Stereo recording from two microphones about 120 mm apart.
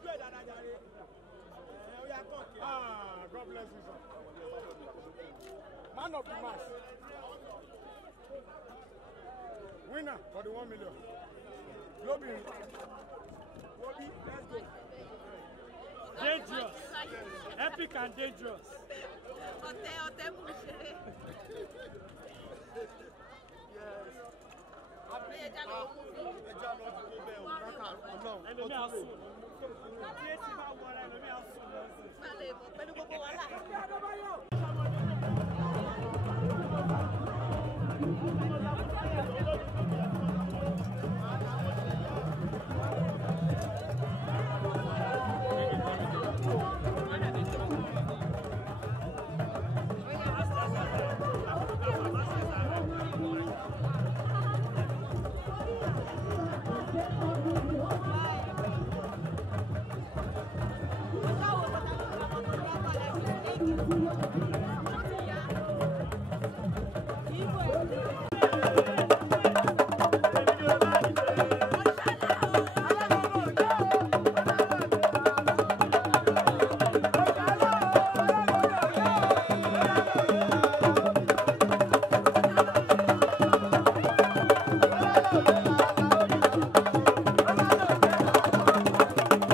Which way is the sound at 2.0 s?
40° right (ahead or behind).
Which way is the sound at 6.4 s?
20° right (ahead or behind).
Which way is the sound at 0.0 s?
40° right (ahead or behind).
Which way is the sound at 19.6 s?
5° left (ahead or behind).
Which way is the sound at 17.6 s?
50° right (ahead or behind).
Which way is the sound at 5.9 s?
15° right (ahead or behind).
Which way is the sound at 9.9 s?
35° right (ahead or behind).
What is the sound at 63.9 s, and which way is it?
Music, 15° right (ahead or behind).